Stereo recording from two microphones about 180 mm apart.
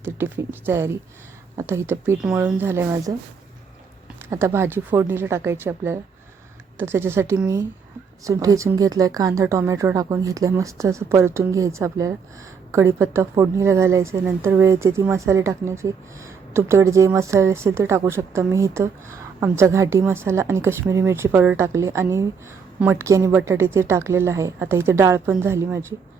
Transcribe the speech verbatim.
ते टिफिनची तयारी. आता इथं पीठ मळून झालं आहे माझं. आता भाजी फोडणीला टाकायची आपल्याला. तर त्याच्यासाठी मी ठेचून घेतला आहे कांदा टोमॅटो टाकून घेतला आहे. मस्त असं परतून घ्यायचं आपल्याला. कढीपत्ता फोडणीला घालायचं आहे. नंतर वेळेचे ती मसाले टाकण्याचे. तुमच्याकडे जे मसाले असेल ते टाकू शकता. मी इथं आमचा घाटी मसाला आणि काश्मीरी मिरची पावडर टाकले आणि मटकी आणि बटाटे ते टाकलेलं आहे. आता इथे डाळ पण झाली माझी.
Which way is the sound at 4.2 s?
15° right (ahead or behind).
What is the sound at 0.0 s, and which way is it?
Speech, 15° right (ahead or behind).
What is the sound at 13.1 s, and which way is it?
A woman's voice, 15° right (ahead or behind).